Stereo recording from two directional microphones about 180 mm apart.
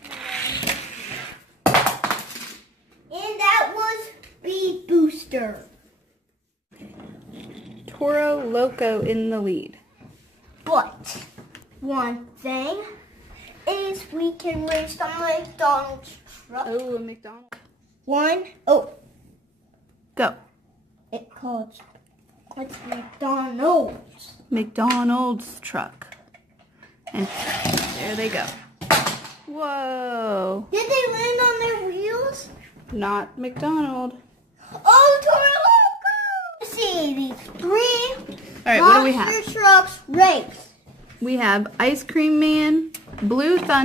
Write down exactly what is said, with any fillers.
And that was Speed Booster. Toro Loco in the lead. But one thing is we can race the McDonald's truck. Oh, a McDonald's. One, oh. Go. It calls, it's McDonald's. McDonald's truck. And there they go. Whoa. Did they land on their wheels? Not McDonald. Oh, Toro Loco! See these three All right, what do we have? Monster trucks race. We have Ice Cream Man, Blue Thunder.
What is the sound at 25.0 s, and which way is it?
Speech, 10° right (ahead or behind).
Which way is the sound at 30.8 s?
40° right (ahead or behind).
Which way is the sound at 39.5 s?
20° left (ahead or behind).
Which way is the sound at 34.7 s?
40° right (ahead or behind).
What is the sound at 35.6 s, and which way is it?
Yodeling, 75° right (ahead or behind).